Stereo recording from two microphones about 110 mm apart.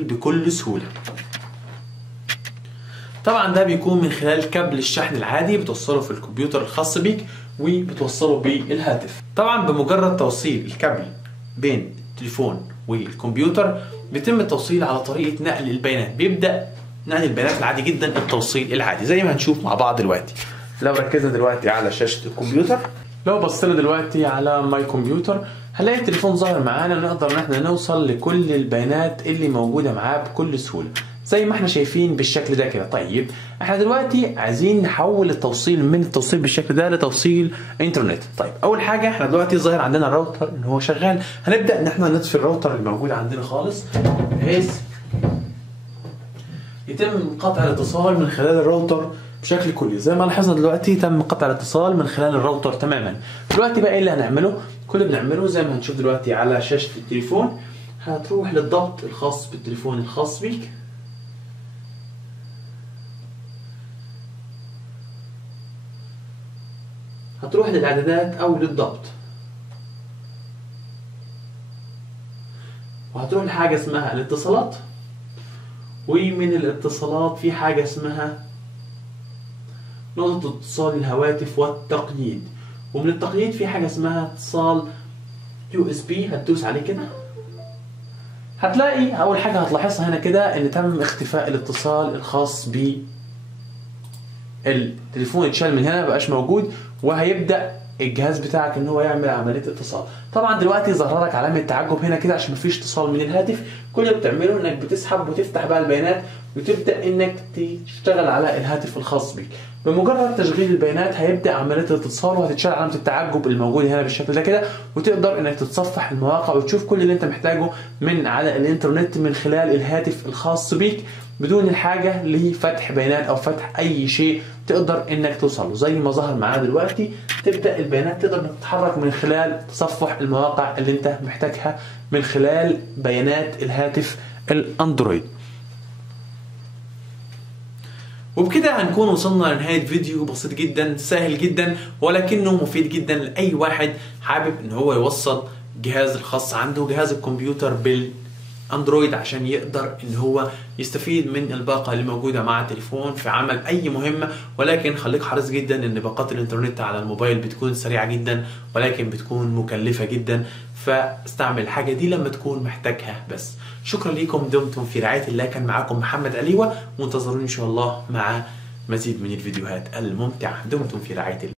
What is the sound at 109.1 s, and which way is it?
Speech, 35° right (ahead or behind).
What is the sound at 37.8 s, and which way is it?
Speech, 30° right (ahead or behind).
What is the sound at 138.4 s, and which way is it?
A man's voice, centre (ahead or behind).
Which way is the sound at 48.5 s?
30° left (ahead or behind).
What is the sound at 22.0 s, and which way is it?
Speech, 10° left (ahead or behind).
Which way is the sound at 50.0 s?
20° left (ahead or behind).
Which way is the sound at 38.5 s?
15° right (ahead or behind).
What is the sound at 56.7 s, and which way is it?
Speech, 25° right (ahead or behind).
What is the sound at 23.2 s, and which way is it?
Speech, 30° right (ahead or behind).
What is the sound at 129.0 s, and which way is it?
Speech, 30° right (ahead or behind).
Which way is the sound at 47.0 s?
Centre (ahead or behind).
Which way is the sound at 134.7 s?
5° right (ahead or behind).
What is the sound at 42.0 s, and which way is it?
Speech, 35° left (ahead or behind).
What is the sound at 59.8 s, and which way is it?
Speech, 30° right (ahead or behind).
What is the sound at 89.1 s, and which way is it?
A man's voice, 30° right (ahead or behind).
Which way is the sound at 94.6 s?
35° right (ahead or behind).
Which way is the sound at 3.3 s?
Centre (ahead or behind).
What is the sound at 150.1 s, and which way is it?
Speech, 5° left (ahead or behind).